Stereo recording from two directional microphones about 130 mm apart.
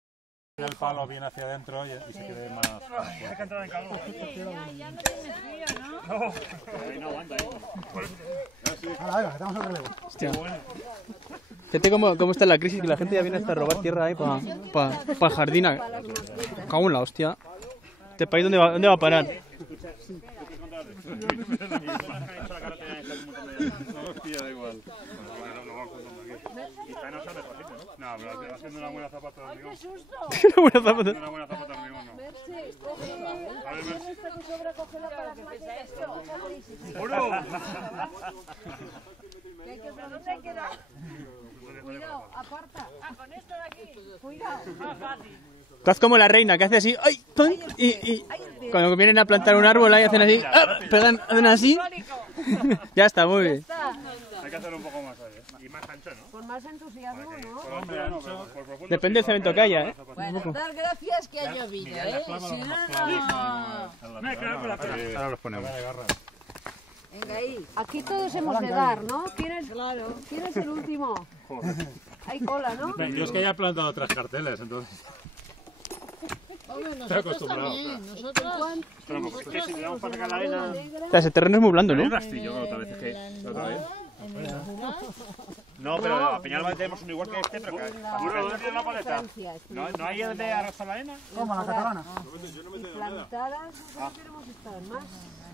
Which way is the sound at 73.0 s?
35° left (ahead or behind).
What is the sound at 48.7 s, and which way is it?
Speech, 30° left (ahead or behind).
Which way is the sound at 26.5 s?
Centre (ahead or behind).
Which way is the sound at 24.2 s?
25° left (ahead or behind).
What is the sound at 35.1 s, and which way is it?
Speech, centre (ahead or behind).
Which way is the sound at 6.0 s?
10° right (ahead or behind).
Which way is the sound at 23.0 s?
10° left (ahead or behind).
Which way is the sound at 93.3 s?
15° left (ahead or behind).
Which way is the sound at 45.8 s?
30° left (ahead or behind).